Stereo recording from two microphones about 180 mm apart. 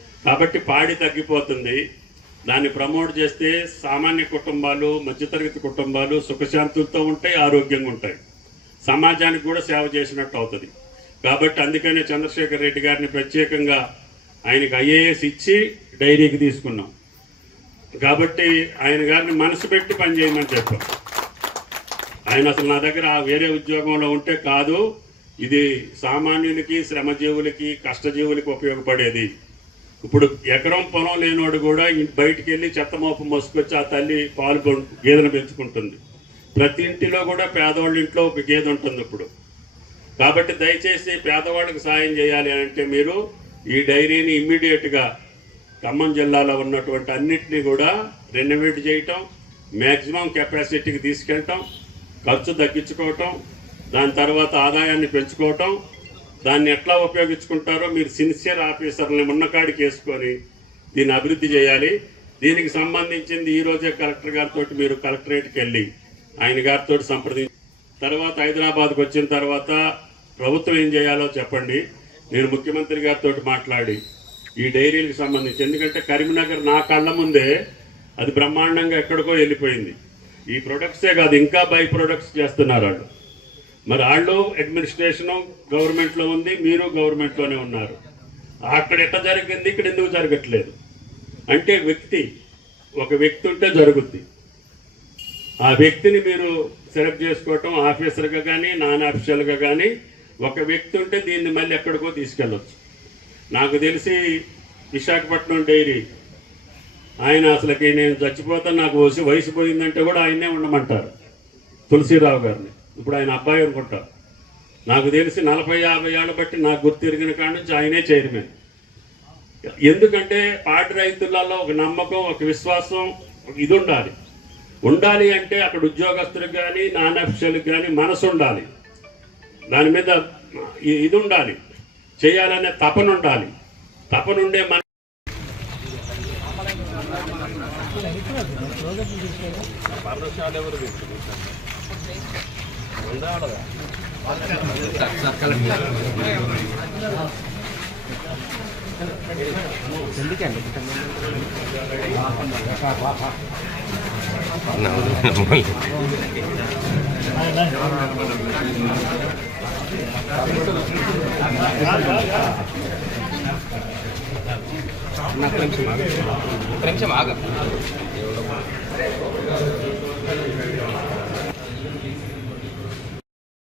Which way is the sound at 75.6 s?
60° right (ahead or behind).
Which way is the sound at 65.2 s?
50° right (ahead or behind).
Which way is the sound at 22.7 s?
55° right (ahead or behind).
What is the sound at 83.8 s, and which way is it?
A man's voice, 55° right (ahead or behind).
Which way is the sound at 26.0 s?
60° right (ahead or behind).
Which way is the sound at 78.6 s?
55° right (ahead or behind).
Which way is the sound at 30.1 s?
50° right (ahead or behind).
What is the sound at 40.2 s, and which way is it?
Speech, 60° right (ahead or behind).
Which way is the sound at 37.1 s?
55° right (ahead or behind).